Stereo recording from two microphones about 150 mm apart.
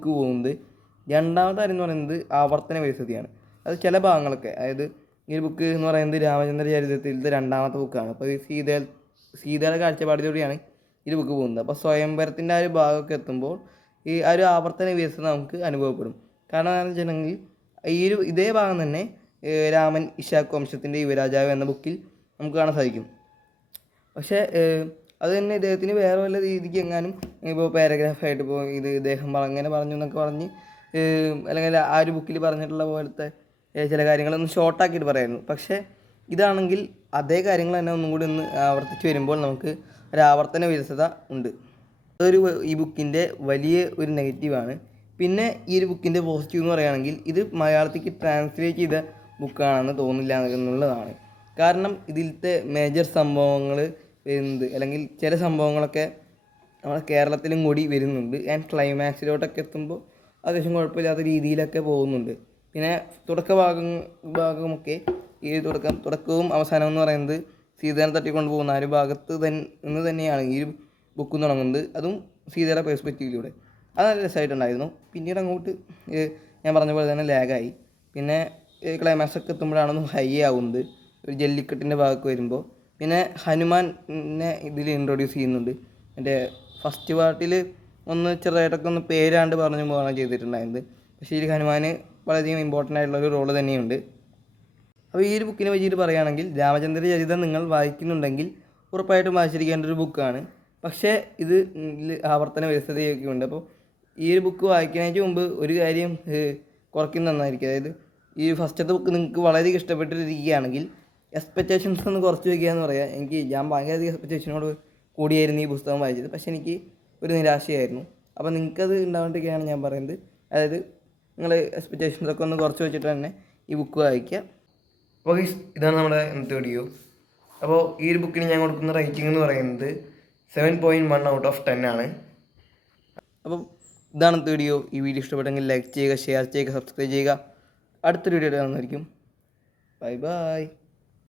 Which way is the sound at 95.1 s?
Centre (ahead or behind).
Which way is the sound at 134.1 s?
5° right (ahead or behind).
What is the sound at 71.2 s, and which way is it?
Speech, 5° right (ahead or behind).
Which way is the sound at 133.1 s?
Centre (ahead or behind).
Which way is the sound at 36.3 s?
20° right (ahead or behind).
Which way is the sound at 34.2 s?
5° right (ahead or behind).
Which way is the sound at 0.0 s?
10° right (ahead or behind).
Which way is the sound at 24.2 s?
10° right (ahead or behind).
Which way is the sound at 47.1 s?
5° right (ahead or behind).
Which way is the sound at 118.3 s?
15° right (ahead or behind).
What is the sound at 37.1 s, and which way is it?
Speech, centre (ahead or behind).